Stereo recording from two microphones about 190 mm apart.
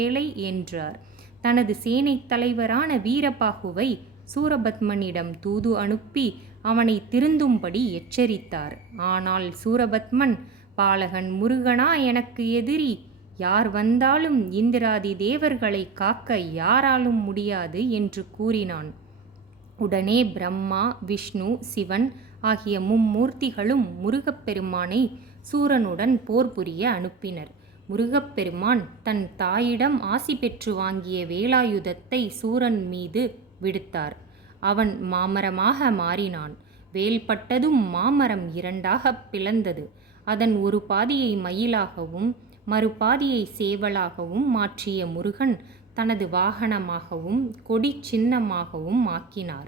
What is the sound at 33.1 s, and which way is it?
A woman's voice, 55° right (ahead or behind).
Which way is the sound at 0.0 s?
55° right (ahead or behind).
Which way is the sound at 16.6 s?
55° right (ahead or behind).